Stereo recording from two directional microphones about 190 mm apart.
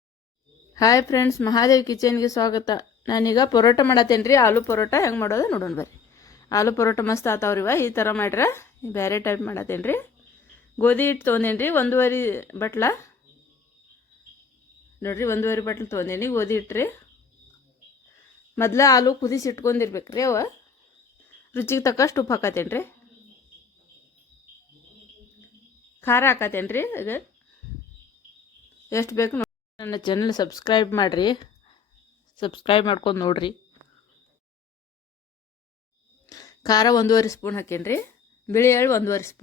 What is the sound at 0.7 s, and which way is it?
A woman's voice, 20° left (ahead or behind).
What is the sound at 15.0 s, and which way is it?
Speech, 15° left (ahead or behind).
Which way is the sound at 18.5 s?
15° left (ahead or behind).